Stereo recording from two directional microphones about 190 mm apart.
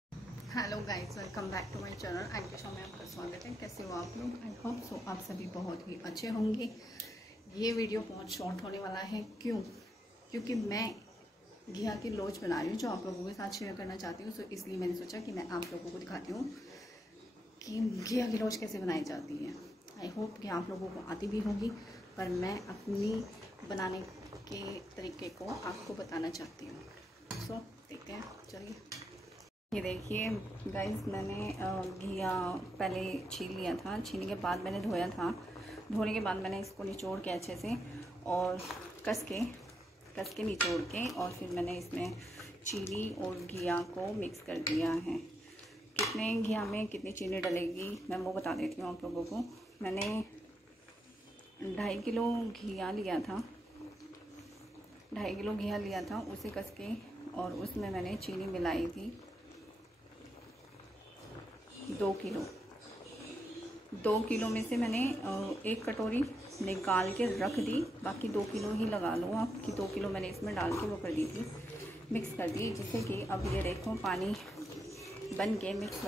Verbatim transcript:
Hello guys, welcome back to my channel. आज के show में आपका स्वागत है। कैसे हो आप लोग? आई होप सो आप सभी बहुत ही अच्छे होंगे। ये वीडियो बहुत शॉर्ट होने वाला है। क्यों? क्योंकि मैं घिया की लोच बना रही हूँ जो आप लोगों के साथ शेयर करना चाहती हूँ। सो इसलिए मैंने सोचा कि मैं आप लोगों को दिखाती हूँ कि घिया की लोच कैसे बनाई जाती है। आई होप कि आप लोगों को आती भी होगी, पर मैं अपनी बनाने के तरीके को आपको बताना चाहती हूँ। सो देखते हैं, चलिए। ये देखिए गाइस, मैंने घिया पहले छील लिया था। छीलने के बाद मैंने धोया था। धोने के बाद मैंने इसको निचोड़ के अच्छे से और कस के कस के निचोड़ के और फिर मैंने इसमें चीनी और घिया को मिक्स कर दिया है। कितने घिया में कितनी चीनी डलेगी मैं वो बता देती हूँ आप लोगों को। मैंने ढाई किलो घिया लिया था ढाई किलो घिया लिया था उसे कस के, और उसमें मैंने चीनी मिलाई थी दो किलो दो किलो में से मैंने एक कटोरी निकाल के रख दी। बाकी दो किलो ही लगा लो आप कि दो किलो मैंने इसमें डाल के वो कर दी थी, मिक्स कर दी, जिससे कि अब ये देखो पानी बन के मिक्स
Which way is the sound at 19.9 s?
20° left (ahead or behind).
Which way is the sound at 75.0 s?
5° left (ahead or behind).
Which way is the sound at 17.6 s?
15° left (ahead or behind).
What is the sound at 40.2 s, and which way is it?
A woman's voice, centre (ahead or behind).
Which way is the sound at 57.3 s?
Centre (ahead or behind).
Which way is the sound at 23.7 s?
15° left (ahead or behind).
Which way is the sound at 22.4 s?
15° left (ahead or behind).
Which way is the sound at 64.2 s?
Centre (ahead or behind).